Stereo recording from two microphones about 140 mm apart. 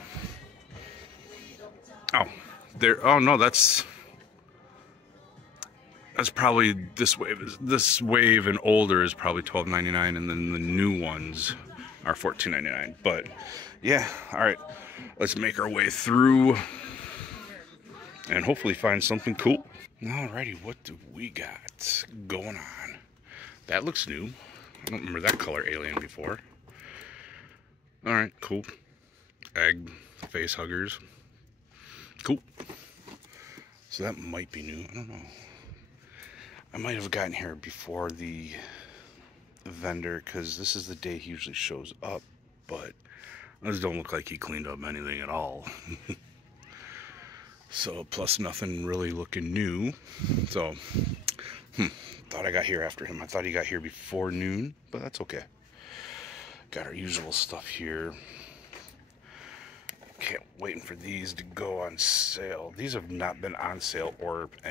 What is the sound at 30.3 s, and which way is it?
Speech, 10° right (ahead or behind).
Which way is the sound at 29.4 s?
10° right (ahead or behind).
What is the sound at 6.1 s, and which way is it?
Speech, 10° right (ahead or behind).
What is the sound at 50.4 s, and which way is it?
Speech, 40° right (ahead or behind).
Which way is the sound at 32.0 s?
5° right (ahead or behind).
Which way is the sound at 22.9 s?
10° right (ahead or behind).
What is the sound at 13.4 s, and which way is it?
Speech, 25° right (ahead or behind).